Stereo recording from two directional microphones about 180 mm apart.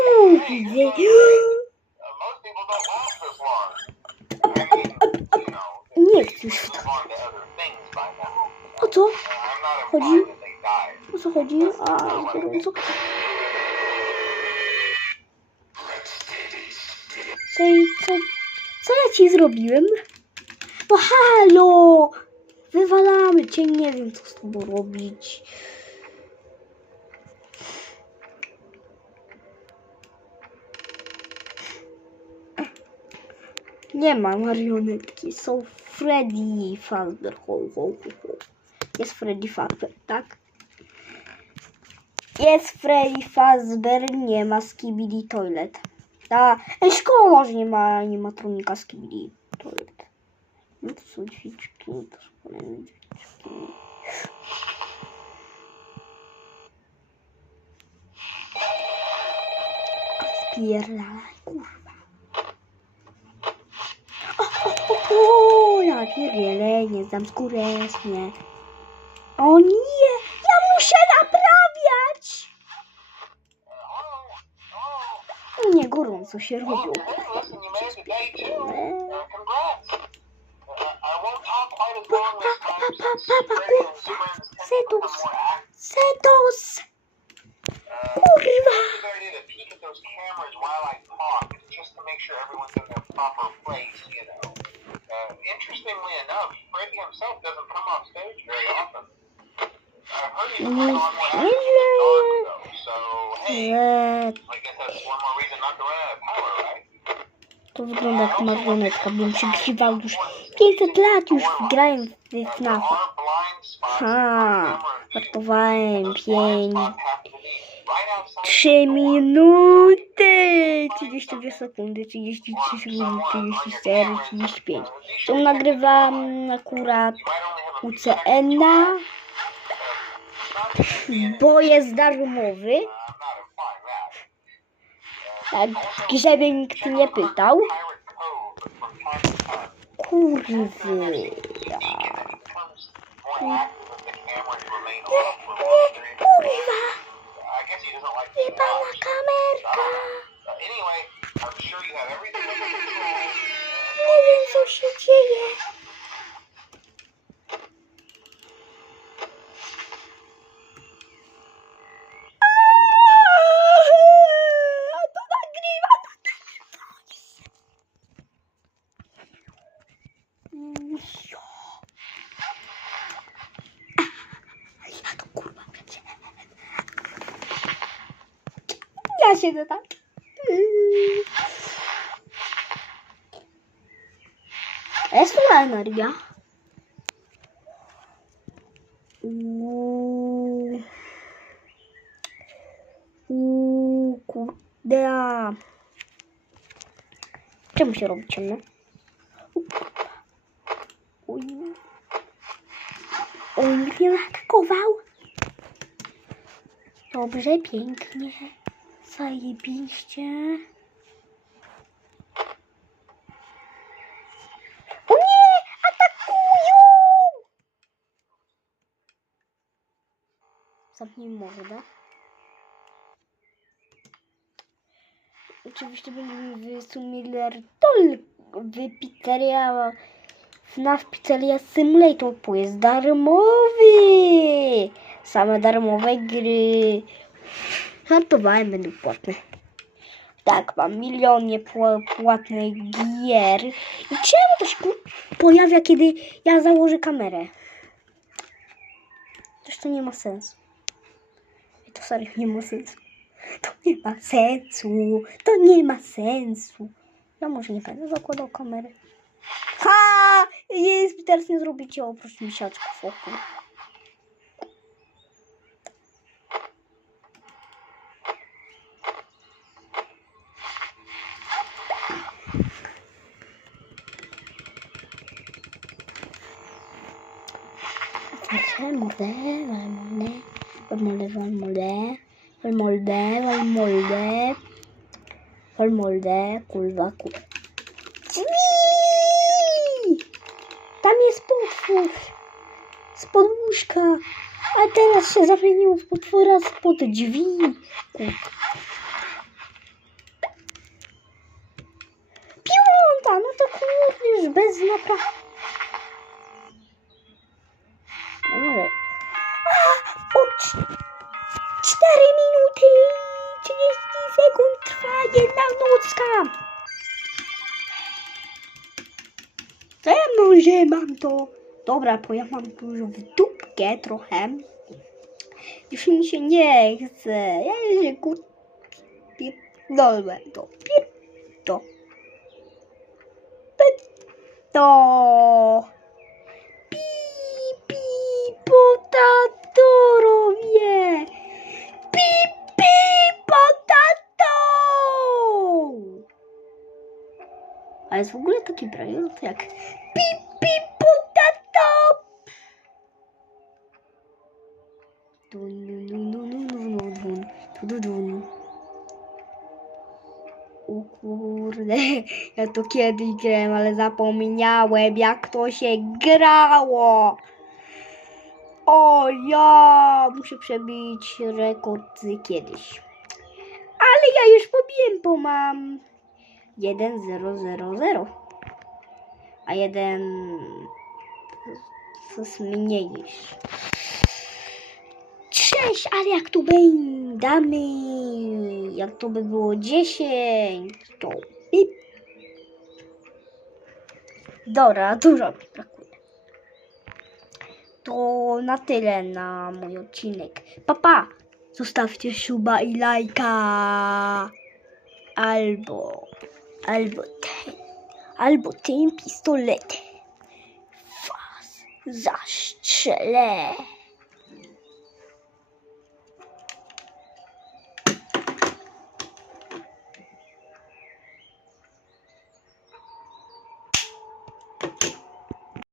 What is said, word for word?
Most people don't last this long. I mean, you know, they move on to other things by now. O co? Chodzi? O co chodzi? A, gorąco. Co, co, co ja ci zrobiłem? No halo! Wywalamy cię, nie wiem co z tobą robić. Nie ma marionetki, są Freddy Fazbear. Ho, ho, ho, ho. Jest Freddy Fazbear, tak? Jest Freddy Fazbear, nie ma Skibidi Toilet. Ta, szkoła, że nie ma animatronika Skibidi Toilet. No to są drzwiczki, to są kolejne drzwiczki. Spierdalaj, kurwa. O, o, o, o, ja pierdzielę, nie znam skóresnie. O nie, ja muszę naprawiać. Nie, gorąco się robią. Setos! Setos! Kurwa! To wygląda jak marionetka, bym się grzywał już pięćset lat już grałem w F nafa. Ha, żartowałem pięć, trzy minuty, trzydzieści dwie sekundy, trzydzieści trzy sekundy, trzydzieści cztery, trzydzieści pięć. To nagrywam akurat U C N-a, bo jest darmowy. Tak, żeby nikt nie pytał. Kurwy. Ja. Nie, kurwa. Jebana kamerka. Nie wiem co się dzieje. Ja siedzę tak. Jest tu energia. Uuu, Uuu kurde. Czemu się robi ciemno? Uj. On mnie atakował. Dobrze, pięknie. Zajebiście. O nie! Atakują! Zamknij mordę. Oczywiście będziemy w Sumiller Toll w pizzeria F N A F Pizzeria Simulator, bo jest darmowy. Same darmowe gry. Żartowałem, będą płatne. Tak, mam miliony płatnych gier. I czemu to się pojawia, kiedy ja założę kamerę? Toż to nie ma sensu. To serio nie ma sensu. To nie ma sensu. To nie ma sensu. Ja może nie będę zakładał kamery. Ha! Jest, teraz nie zrobicie oprócz misiaczków wokół. Mordę, walmoldę, walmoldę, walmoldę, walmoldę, walmoldę, kurwa, kurwa. Drzwi! Tam jest potwór spod łóżka, a teraz się zamienił w potwora spod drzwi. Piąta, no to kurde, już bez naprawy. Może. O cztery minuty trzydzieści sekund trwa jedna nocka. Ja może mam to. Dobra, bo ja mam tu już w dupkę trochę. Już mi się nie chce. Ja się kur... pierdolę to. To. To. Potatorowie! Pip, pip, potato! A jest w ogóle taki brający jak pip, pip, potato! Dun, dun, dun, dun, dun, dun, dun, dun. O kurde, ja to kiedyś grałem, ale zapomniałem, jak to się grało. O ja muszę przebić rekord kiedyś. Ale ja już pobiłem, bo mam jeden zero zero zero. A jeden coś mniej niż. Sześć, ale jak tu będzie damy, jak to by było dziesięć, to pip. Dobra, dużo mi brakuje. To na tyle na mój odcinek. Papa, zostawcie suba i lajka. Albo, albo ten, albo tym pistoletem was zastrzelę.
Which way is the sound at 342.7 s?
10° left (ahead or behind).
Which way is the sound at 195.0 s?
5° right (ahead or behind).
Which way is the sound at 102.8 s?
30° right (ahead or behind).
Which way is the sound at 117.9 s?
25° right (ahead or behind).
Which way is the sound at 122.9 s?
25° right (ahead or behind).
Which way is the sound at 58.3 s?
40° right (ahead or behind).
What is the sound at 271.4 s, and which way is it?
Music, 20° right (ahead or behind).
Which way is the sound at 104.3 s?
30° right (ahead or behind).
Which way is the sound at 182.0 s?
35° right (ahead or behind).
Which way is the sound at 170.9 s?
20° left (ahead or behind).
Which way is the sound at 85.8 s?
20° left (ahead or behind).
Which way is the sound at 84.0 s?
10° right (ahead or behind).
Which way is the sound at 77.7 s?
40° right (ahead or behind).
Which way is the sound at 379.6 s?
5° left (ahead or behind).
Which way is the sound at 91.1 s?
30° right (ahead or behind).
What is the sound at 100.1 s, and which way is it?
Speech, 25° right (ahead or behind).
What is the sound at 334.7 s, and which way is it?
Speech, 15° left (ahead or behind).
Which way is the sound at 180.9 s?
30° right (ahead or behind).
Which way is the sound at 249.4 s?
15° left (ahead or behind).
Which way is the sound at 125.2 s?
30° left (ahead or behind).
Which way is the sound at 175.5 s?
25° left (ahead or behind).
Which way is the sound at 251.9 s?
5° left (ahead or behind).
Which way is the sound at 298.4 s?
20° right (ahead or behind).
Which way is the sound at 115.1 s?
20° left (ahead or behind).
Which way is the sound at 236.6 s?
20° left (ahead or behind).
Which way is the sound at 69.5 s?
20° left (ahead or behind).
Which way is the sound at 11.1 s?
20° left (ahead or behind).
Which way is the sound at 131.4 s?
70° left (ahead or behind).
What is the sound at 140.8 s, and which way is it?
Speech, 30° right (ahead or behind).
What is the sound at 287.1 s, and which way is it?
Typing, 5° left (ahead or behind).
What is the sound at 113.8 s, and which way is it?
Music, 30° right (ahead or behind).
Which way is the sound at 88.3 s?
40° left (ahead or behind).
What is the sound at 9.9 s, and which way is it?
Speech, 15° left (ahead or behind).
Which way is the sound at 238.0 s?
80° left.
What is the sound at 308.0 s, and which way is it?
Music, 15° right (ahead or behind).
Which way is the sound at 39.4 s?
20° left (ahead or behind).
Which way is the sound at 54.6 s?
40° right (ahead or behind).